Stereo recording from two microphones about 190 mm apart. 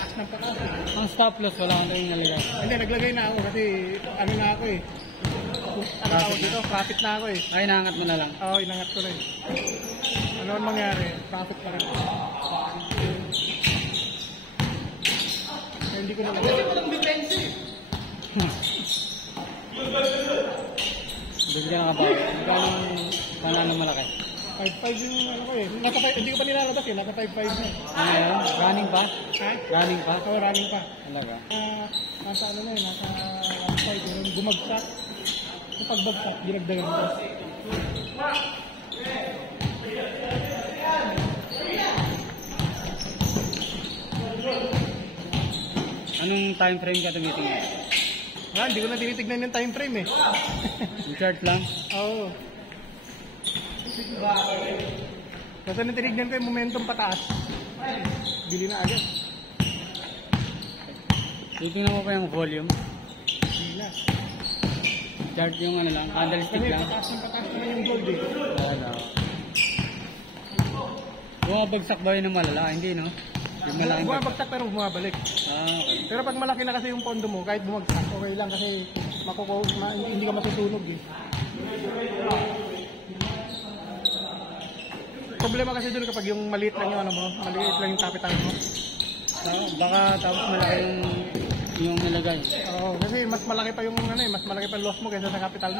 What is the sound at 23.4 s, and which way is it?
Speech, 40° left (ahead or behind).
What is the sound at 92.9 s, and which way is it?
Speech, 25° left (ahead or behind).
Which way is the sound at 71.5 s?
40° right (ahead or behind).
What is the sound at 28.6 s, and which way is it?
Speech, 45° left (ahead or behind).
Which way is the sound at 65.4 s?
40° left (ahead or behind).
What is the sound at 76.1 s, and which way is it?
Speech, 10° right (ahead or behind).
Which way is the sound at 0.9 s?
40° left (ahead or behind).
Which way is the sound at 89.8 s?
55° right (ahead or behind).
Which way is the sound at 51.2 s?
45° right (ahead or behind).